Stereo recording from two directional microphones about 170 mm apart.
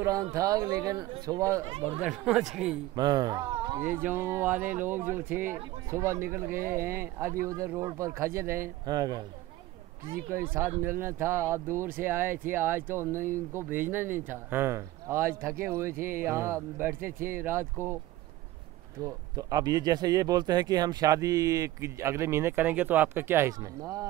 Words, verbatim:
Programme था लेकिन सुबह भगदड़ मच गई। ये जो वाले लोग जो थे सुबह निकल गए हैं, अभी उधर रोड पर खजल हैं। किसी को साथ मिलना था, आप दूर से आए थे, आज तो हमने इनको भेजना नहीं था। आज थके हुए थे, यहाँ बैठते थे रात को। तो तो अब ये जैसे ये बोलते हैं कि हम शादी अगले महीने करेंगे, तो आपका क्या है इसमें?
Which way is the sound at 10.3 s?
15° right (ahead or behind).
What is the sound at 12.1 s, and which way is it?
A man's voice, 10° right (ahead or behind).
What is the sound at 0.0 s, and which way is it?
A man's voice, 20° right (ahead or behind).